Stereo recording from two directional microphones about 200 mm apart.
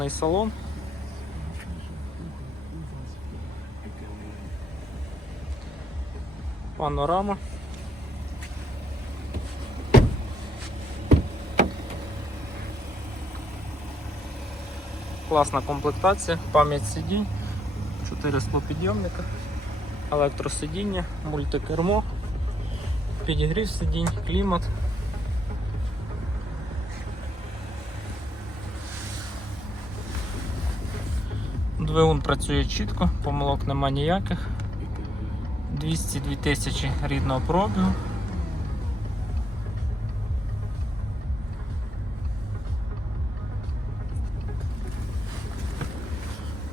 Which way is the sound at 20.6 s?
10° right (ahead or behind).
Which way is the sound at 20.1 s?
10° left (ahead or behind).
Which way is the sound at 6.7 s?
5° right (ahead or behind).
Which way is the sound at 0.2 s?
10° left (ahead or behind).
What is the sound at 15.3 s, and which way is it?
Speech, 5° right (ahead or behind).